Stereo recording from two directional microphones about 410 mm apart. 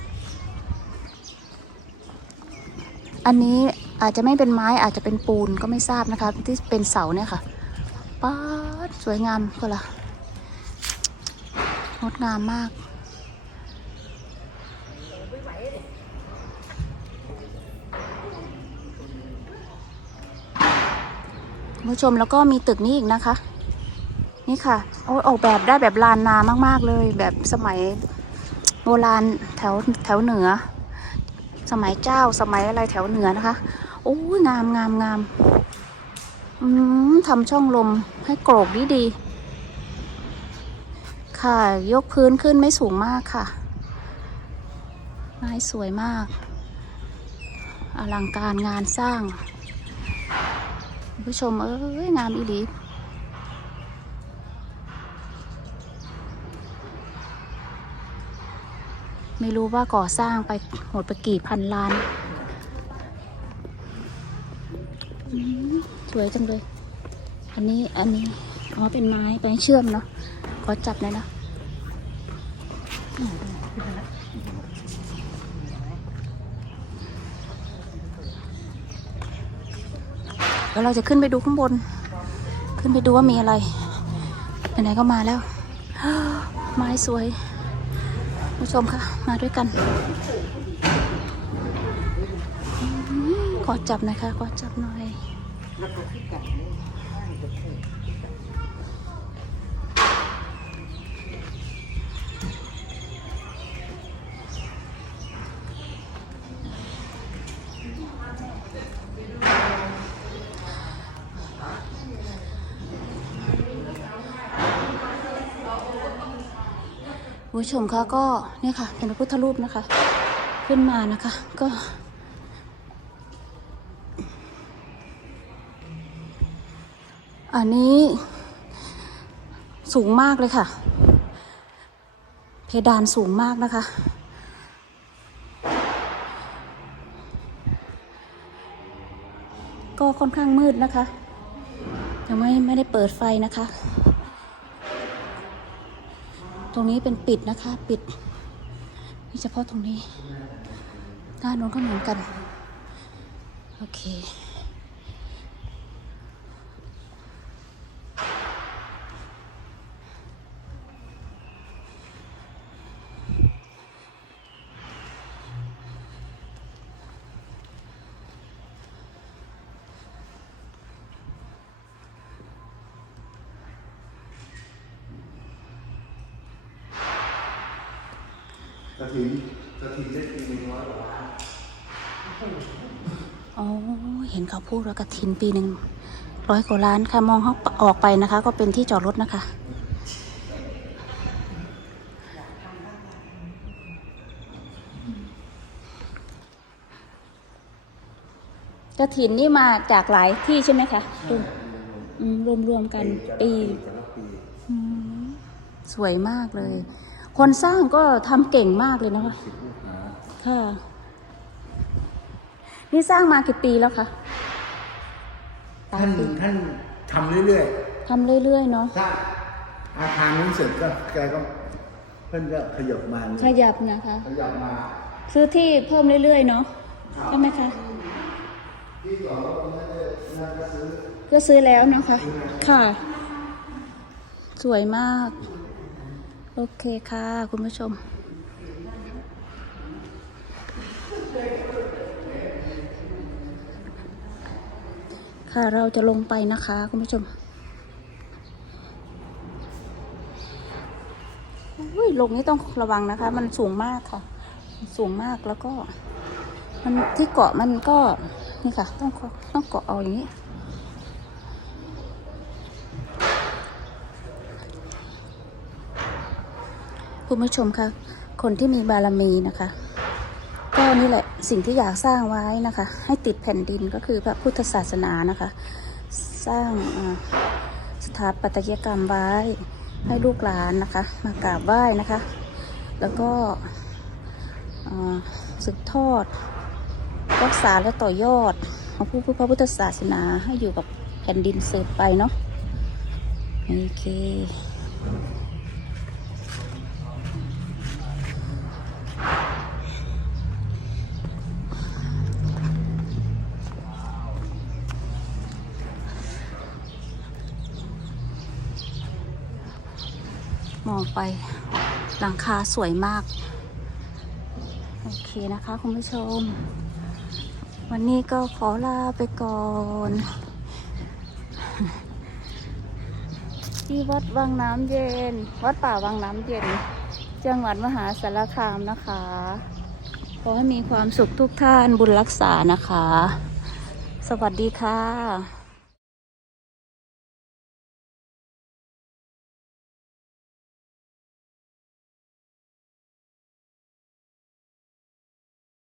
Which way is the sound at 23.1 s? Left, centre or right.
Centre.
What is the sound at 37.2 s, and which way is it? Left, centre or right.
A woman's voice, centre.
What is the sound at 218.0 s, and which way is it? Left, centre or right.
A woman's voice, centre.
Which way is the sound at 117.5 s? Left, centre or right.
Centre.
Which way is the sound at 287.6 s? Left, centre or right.
Centre.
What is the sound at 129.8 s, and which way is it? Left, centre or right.
A woman's voice, centre.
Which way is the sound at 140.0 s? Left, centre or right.
Right.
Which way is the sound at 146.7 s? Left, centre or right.
Centre.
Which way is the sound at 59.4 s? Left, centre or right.
Centre.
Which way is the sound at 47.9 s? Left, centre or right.
Centre.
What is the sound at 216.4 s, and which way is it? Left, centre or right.
A man's voice, left.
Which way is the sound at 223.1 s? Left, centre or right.
Centre.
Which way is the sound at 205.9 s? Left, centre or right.
Centre.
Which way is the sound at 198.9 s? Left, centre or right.
Centre.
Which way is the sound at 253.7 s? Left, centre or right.
Centre.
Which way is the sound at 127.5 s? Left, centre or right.
Centre.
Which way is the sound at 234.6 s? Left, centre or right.
Centre.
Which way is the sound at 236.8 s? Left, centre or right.
Centre.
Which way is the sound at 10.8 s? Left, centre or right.
Centre.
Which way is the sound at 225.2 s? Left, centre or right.
Centre.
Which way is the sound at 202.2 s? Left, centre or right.
Centre.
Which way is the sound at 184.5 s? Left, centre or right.
Centre.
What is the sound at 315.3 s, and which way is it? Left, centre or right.
Speech, centre.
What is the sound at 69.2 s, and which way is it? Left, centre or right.
A woman's voice, centre.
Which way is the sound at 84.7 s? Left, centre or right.
Centre.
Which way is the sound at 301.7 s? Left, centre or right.
Centre.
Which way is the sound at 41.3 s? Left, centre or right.
Centre.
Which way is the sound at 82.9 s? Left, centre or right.
Centre.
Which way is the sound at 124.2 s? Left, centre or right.
Centre.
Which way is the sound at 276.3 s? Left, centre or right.
Centre.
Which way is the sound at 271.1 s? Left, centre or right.
Centre.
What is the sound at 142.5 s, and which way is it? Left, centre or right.
A woman's voice, centre.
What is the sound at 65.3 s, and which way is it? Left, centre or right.
Speech, centre.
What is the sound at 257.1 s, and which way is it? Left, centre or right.
Speech, centre.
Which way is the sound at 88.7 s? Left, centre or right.
Centre.